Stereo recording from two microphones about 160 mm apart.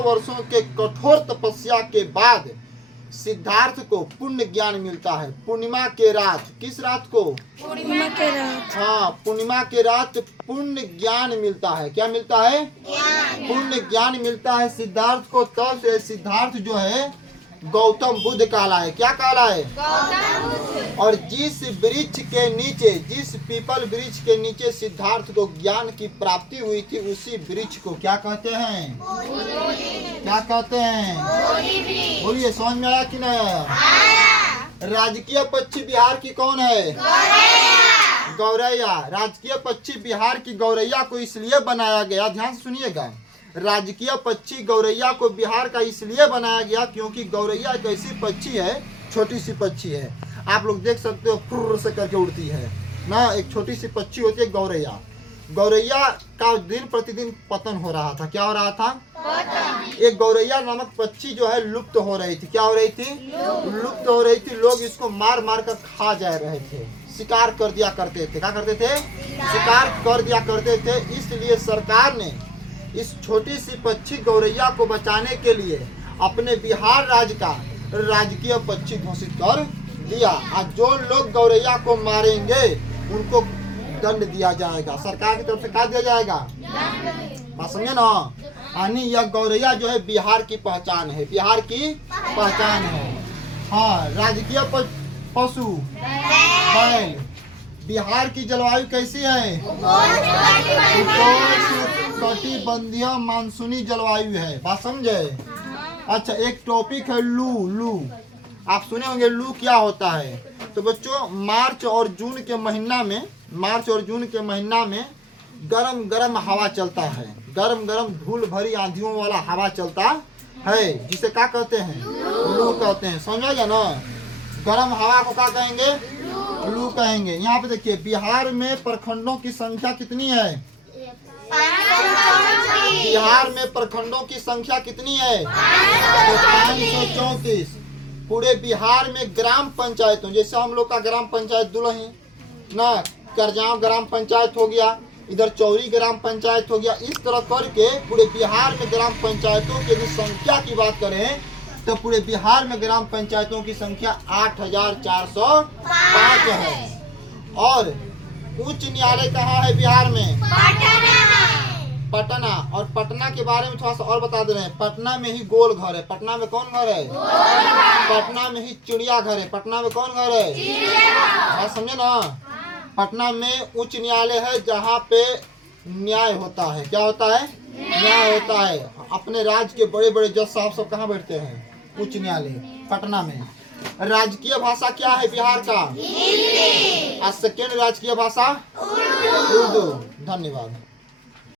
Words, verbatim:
वर्षों के कठोर तपस्या के बाद सिद्धार्थ को पुण्य ज्ञान मिलता है। पूर्णिमा के रात, किस रात को? पूर्णिमा के रात। हाँ, पूर्णिमा के रात पुण्य ज्ञान मिलता है। क्या मिलता है? पुण्य ज्ञान मिलता है सिद्धार्थ को। तब से सिद्धार्थ जो है गौतम बुद्ध कहलाए। क्या कहलाए? गौतम बुद्ध। और जिस वृक्ष के नीचे, जिस पीपल वृक्ष के नीचे सिद्धार्थ को ज्ञान की प्राप्ति हुई थी, उसी वृक्ष को क्या कहते हैं? क्या कहते हैं? बोलिए, समझ में आया कि नहीं आया? राजकीय पक्षी बिहार की कौन है? गौरैया। गौरैया। राजकीय पक्षी बिहार की गौरैया को इसलिए बनाया गया, ध्यान से सुनिएगा, राजकीय पक्षी गौरैया को बिहार का इसलिए बनाया गया क्योंकि गौरैया एक ऐसी पक्षी है, छोटी सी पक्षी है, आप लोग देख सकते हो फुर्र से करके उड़ती है ना, एक छोटी सी पक्षी होती है गौरैया। गौरैया का दिन प्रतिदिन पतन हो रहा था। क्या हो रहा था? एक गौरैया नामक पक्षी जो है लुप्त हो रही थी। क्या हो रही थी? लुप्त हो रही थी। लोग इसको मार मार कर खा जा रहे थे, शिकार कर दिया करते थे। क्या करते थे? शिकार कर दिया करते थे। इसलिए सरकार ने इस छोटी सी पक्षी गौरैया को बचाने के लिए अपने बिहार राज्य का राजकीय पक्षी घोषित कर दिया। आज जो लोग गौरैया को मारेंगे उनको दंड दिया जाएगा, सरकार की तरफ से क्या दिया जाएगा? बात समझे ना? यानी यह गौरैया जो है बिहार की पहचान है, बिहार की पहचान है। हाँ, राजकीय पशु बैल। बिहार की जलवायु कैसी है? कटिबंधीय मानसूनी जलवायु है। बात समझे? अच्छा, एक टॉपिक है लू। लू आप सुने होंगे, लू क्या होता है? तो बच्चों, मार्च और जून के महीना में मार्च और जून के महीना में गरम गरम हवा चलता है, गरम गरम धूल भरी आंधियों वाला हवा चलता है, जिसे क्या कहते हैं? लू कहते हैं। समझेगा ना? गरम हवा को क्या कहेंगे? लू कहेंगे। यहाँ पे देखिए, बिहार में प्रखंडों की संख्या कितनी है? बिहार में प्रखंडों की संख्या कितनी है? पाँच सौ चौंतीस। पूरे बिहार में ग्राम पंचायतों, जैसे हम लोग का ग्राम पंचायत दुलही ना, करजाम ग्राम पंचायत हो गया, इधर चौरी ग्राम पंचायत हो गया, इस तरह करके पूरे बिहार में ग्राम पंचायतों की यदि संख्या की बात करें तो पूरे बिहार में ग्राम पंचायतों की संख्या आठ हजार चार सौ पाँच है। और उच्च न्यायालय कहाँ है बिहार में? पटना। और पटना के बारे में थोड़ा सा और बता दे रहे हैं, पटना में ही गोल घर है। पटना में कौन घर है? पटना में ही चिड़िया घर है। पटना में कौन घर है? समझे ना? पटना में उच्च न्यायालय है जहाँ पे न्याय होता है। क्या होता है? न्याय होता है। अपने राज्य के बड़े बड़े जज साहब सब कहाँ बैठते हैं? उच्च न्यायालय पटना में। राजकीय भाषा क्या है बिहार का? हिंदी। और सेकेंड राजकीय भाषा उर्दू। धन्यवाद।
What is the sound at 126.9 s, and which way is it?
Speech, 20° right (ahead or behind).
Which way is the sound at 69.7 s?
10° right (ahead or behind).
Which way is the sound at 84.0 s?
20° right (ahead or behind).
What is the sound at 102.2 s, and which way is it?
Speech, 20° right (ahead or behind).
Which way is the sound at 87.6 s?
15° right (ahead or behind).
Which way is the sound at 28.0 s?
20° right (ahead or behind).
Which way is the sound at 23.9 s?
25° right (ahead or behind).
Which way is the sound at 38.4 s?
20° right (ahead or behind).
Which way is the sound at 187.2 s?
30° right (ahead or behind).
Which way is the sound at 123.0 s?
20° right (ahead or behind).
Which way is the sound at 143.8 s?
35° right (ahead or behind).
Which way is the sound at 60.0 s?
15° right (ahead or behind).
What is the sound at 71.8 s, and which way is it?
A man's voice, 25° right (ahead or behind).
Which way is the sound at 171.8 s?
35° right (ahead or behind).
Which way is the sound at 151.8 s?
20° right (ahead or behind).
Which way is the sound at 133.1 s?
25° right (ahead or behind).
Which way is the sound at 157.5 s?
25° right (ahead or behind).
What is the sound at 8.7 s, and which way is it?
Speech, 25° right (ahead or behind).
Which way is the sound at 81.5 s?
30° right (ahead or behind).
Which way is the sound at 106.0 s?
15° right (ahead or behind).